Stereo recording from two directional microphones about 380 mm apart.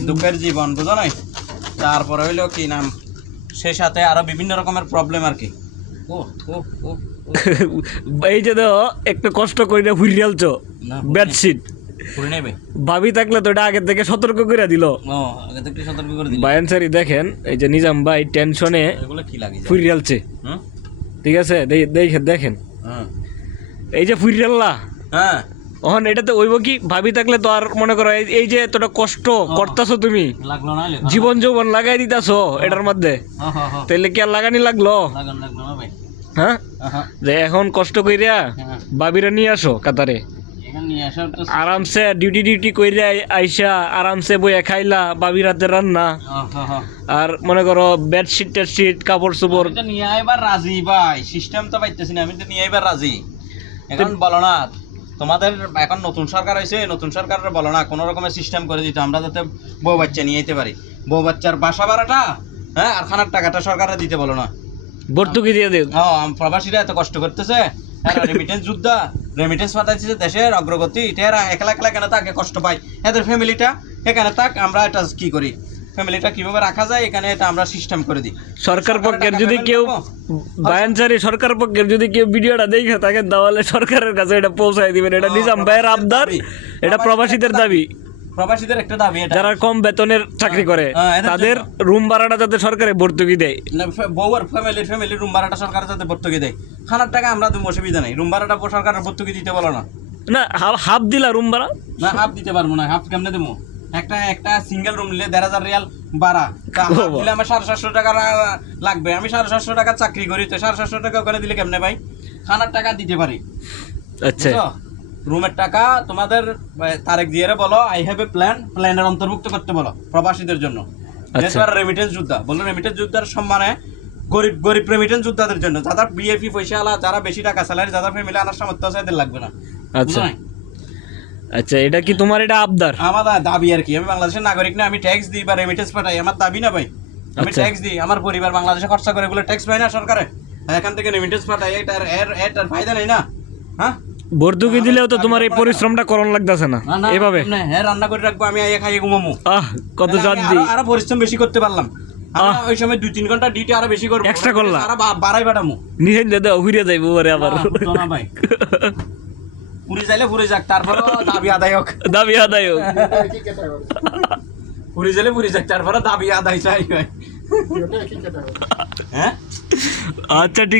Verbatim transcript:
দুঃখের জীবন, বুঝো নাই? তারপরে হইলো কি নাম, সে সাথে আরো বিভিন্ন রকমের প্রবলেম আর কি। ও ও ও এই যে তো একটু কষ্ট করি না হুইরিয়ালছ বেডশিট ভাবি থাকলে তো এটা আগে থেকে সতর্ক করে দিল। আগে থেকে সতর্ক করে দিল। বায়ানসারি দেখেন এই যে নিজাম ভাই টেনশনে এগুলো কি লাগে হুইরিয়ালছে, ঠিক আছে? দেখেন দেখেন এই যে হুইরিয়াল্লা, হ্যাঁ ওহন এটা তো ওইব কি ভাবি থাকলে তো আর মনে করো এই যে এতটা কষ্ট করতেছো তুমি, জীবন যৌবন লাগাই দিতেছো এটার মধ্যে, তাইলে কি আর লাগানি লাগলো? হ্যাঁ যে এখন কষ্ট কইরা ভাবিরা নিয়ে আসো কাতারে, আরামসে ডিউটি ডিউটি কইরা আইসা আরামসে বইয়া খাইলা ভাবির হাতে রান্না, আর মনে করো বেডশিট টেডশিট কাপড় চোপড় নিয়ে আইবার রাজি। ভাই সিস্টেম তো পাইতেছি না, আমি তো নিয়ে আইবার রাজি। এখন বলো না তোমাদের এখন নতুন সরকার হয়েছে, নতুন সরকারের বলো না কোনো রকমের সিস্টেম করে দিতে আমরা যাতে বউ বাচ্চা নিয়ে যেতে পারি। বউ বাচ্চার বাসা ভাড়াটা হ্যাঁ আর খানার টাকাটা সরকারে দিতে বলো না, ভর্তুকি দিয়ে দিও। হ্যাঁ প্রবাসীরা এত কষ্ট করতেছে, রেমিটেন্স যুদ্ধা রেমিটেন্স পাঠাইছে দেশের অগ্রগতি, এরা একলা একলা কেন তাকে কষ্ট পায়, এদের ফ্যামিলিটা এখানে থাক, আমরা এটা কি করি ফ্যামিলিটা কিভাবে রাখা যায় এখানে এটা আমরা সিস্টেম করে দিই। সরকার পক্ষের যদি কেউ বায়ানচারি সরকার পক্ষের যদি কেউ ভিডিওটা দেখে তাকে তাহলে সরকারের কাছে এটা পৌঁছায় দিবেন। এটা নিজাম ভাইয়ের আবদার, এটা প্রবাসীদের দাবি, প্রবাসীদের একটা দাবি, যারা কম বেতনের চাকরি করে তাদের রুম ভাড়াটা যাতে সরকারে ভর্তুকি দেয়, বউর ফ্যামিলির ফ্যামিলির রুম ভাড়াটা সরকার যাতে ভর্তুকি দেয়। খানার টাকা আমরা তো অসুবিধা নেই, রুম ভাড়াটা সরকারের ভর্তুকি দিতে বলো না। না হাফ দিলা রুম ভাড়া, না হাফ দিতে পারবো না, হাফ কেমনে দেবো? একটা একটা সিঙ্গেল রুম নিলে দেড় হাজার রিয়াল ভাড়া দিলে আমার সাড়ে সাতশো টাকা লাগবে। আমি সাড়ে সাতশো টাকা চাকরি করি, তো সাড়ে সাতশো টাকা ওখানে দিলে কেমনে ভাই? খানার টাকা দিতে পারি। আচ্ছা রুমের টাকা তোমাদের তারেক জিয়ারে বলো আই হ্যাভ এ প্ল্যান, প্ল্যানের অন্তর্ভুক্ত করতে বলো প্রবাসীদের জন্য। রেমিটেন্স যোদ্ধা বললো রেমিটেন্স যোদ্ধার সম্মানে গরিব গরিব রেমিটেন্স যোদ্ধাদের জন্য, যারা বিএফি পয়সা আলা, যারা বেশি টাকা স্যালারি, যারা ফ্যামিলি আনার সামর্থ্য আছে এদের লাগবে না। আচ্ছা আচ্ছা এটা কি তোমার এটা আবদার? আমার দাবি আর কি, আমি বাংলাদেশের নাগরিক না, আমি ট্যাক্স দিই বা রেমিটেন্স পাঠাই, আমার দাবি না ভাই। আমি ট্যাক্স দিই, আমার পরিবার বাংলাদেশে খরচা করে, এগুলো ট্যাক্স পাই না সরকারে, এখান থেকে রেমিটেন্স পাঠাই, এটার এর এটার ফায়দা নেই না? হ্যাঁ ভর্তুকি দিলেও তো তোমার এই পরিশ্রমটা করন লাগতেছে না এইভাবে। হ্যাঁ রান্না করে রাখবো, আমি আইয়া খাইয়ে ঘুমামু, আহ কত জাত দি আরো পরিশ্রম বেশি করতে পারলাম। ওই সময় দুই তিন ঘন্টা ডিউটি আরো বেশি করব, এক্সট্রা করলাম, আরো বাড়াই পাঠামু, নিজে দে দাও ঘুরে যাইবো আরে আবার না ভাই। পুরি যাইলে পুরি যাক, তারপর দাবি আদায় হোক, দাবি আদায় হোক। পুরি যাইলে পুরি যাক, তারপর দাবি আদায় চাই ভাই। হ্যাঁ আচ্ছা ঠিক।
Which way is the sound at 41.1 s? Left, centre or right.
Right.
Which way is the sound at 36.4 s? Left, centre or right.
Right.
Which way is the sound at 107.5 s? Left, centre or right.
Right.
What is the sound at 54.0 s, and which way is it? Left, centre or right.
A man's voice, right.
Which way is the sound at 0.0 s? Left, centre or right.
Right.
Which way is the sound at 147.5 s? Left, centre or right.
Right.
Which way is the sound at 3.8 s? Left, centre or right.
Right.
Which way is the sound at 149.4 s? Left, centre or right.
Right.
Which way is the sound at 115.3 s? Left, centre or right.
Right.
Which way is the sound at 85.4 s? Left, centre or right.
Right.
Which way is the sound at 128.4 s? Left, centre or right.
Right.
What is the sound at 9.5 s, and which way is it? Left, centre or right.
Speech, right.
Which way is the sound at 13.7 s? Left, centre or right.
Right.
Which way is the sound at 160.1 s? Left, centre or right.
Right.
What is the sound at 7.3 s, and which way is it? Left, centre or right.
A man's voice, right.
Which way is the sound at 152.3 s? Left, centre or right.
Right.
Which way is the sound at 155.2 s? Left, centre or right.
Right.